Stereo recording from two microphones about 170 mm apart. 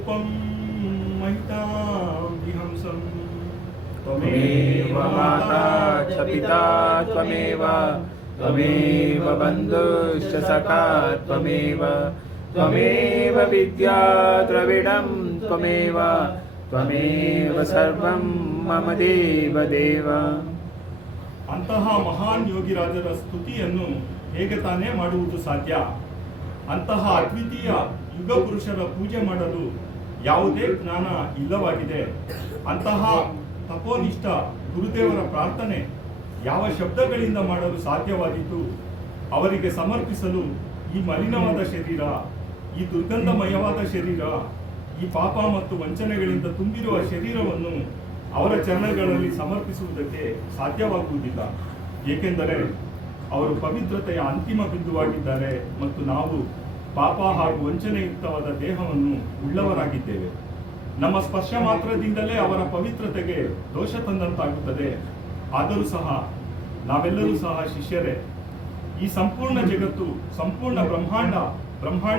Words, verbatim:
त्वं महिता विहंसं त्वमेव माता च पिता त्वमेव त्वमेव बन्धुश्च सखा त्वमेव त्वमेव विद्या द्रविणं त्वमेव त्वमेव सर्वं मम देव देव. ಅಂತಹ ಮಹಾನ್ ಯೋಗಿರಾಜರ ಸ್ತುತಿಯನ್ನು ಹೇಗೆ ತಾನೇ ಮಾಡುವುದು ಸಾಧ್ಯ? ಅಂತಹ ಅದ್ವಿತೀಯ ಯುಗ ಪುರುಷರ ಪೂಜೆ ಮಾಡಲು ಯಾವುದೇ ಜ್ಞಾನ ಇಲ್ಲವಾಗಿದೆ. ಅಂತಹ ತಪೋನಿಷ್ಠ ಗುರುದೇವರ ಪ್ರಾರ್ಥನೆ ಯಾವ ಶಬ್ದಗಳಿಂದ ಮಾಡಲು ಸಾಧ್ಯವಾಗಿದ್ದು ಅವರಿಗೆ ಸಮರ್ಪಿಸಲು ಈ ಮಲಿನವಾದ ಶರೀರ, ಈ ದುರ್ಗಂಧಮಯವಾದ ಶರೀರ, ಈ ಪಾಪ ಮತ್ತು ವಂಚನೆಗಳಿಂದ ತುಂಬಿರುವ ಶರೀರವನ್ನು ಅವರ ಚರಣಗಳಲ್ಲಿ ಸಮರ್ಪಿಸುವುದಕ್ಕೆ ಸಾಧ್ಯವಾಗುವುದಿಲ್ಲ. ಏಕೆಂದರೆ ಅವರು ಪವಿತ್ರತೆಯ ಅಂತಿಮ ಬಿಂದುವಾಗಿದ್ದಾರೆ ಮತ್ತು ನಾವು ಪಾಪ ಹಾಗೂ ವಂಚನೆಯುಕ್ತವಾದ ದೇಹವನ್ನು ಉಳ್ಳವರಾಗಿದ್ದೇವೆ. ನಮ್ಮ ಸ್ಪರ್ಶ ಮಾತ್ರದಿಂದಲೇ ಅವರ ಪವಿತ್ರತೆಗೆ ದೋಷ ತಂದಂತಾಗುತ್ತದೆ. ಆದರೂ ಸಹ ನಾವೆಲ್ಲರೂ ಸಹ ಶಿಷ್ಯರೇ. ಈ ಸಂಪೂರ್ಣ ಜಗತ್ತು, ಸಂಪೂರ್ಣ ಬ್ರಹ್ಮಾಂಡ ಬ್ರಹ್ಮಾಂಡ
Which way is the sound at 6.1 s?
15° left (ahead or behind).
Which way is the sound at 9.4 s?
15° left (ahead or behind).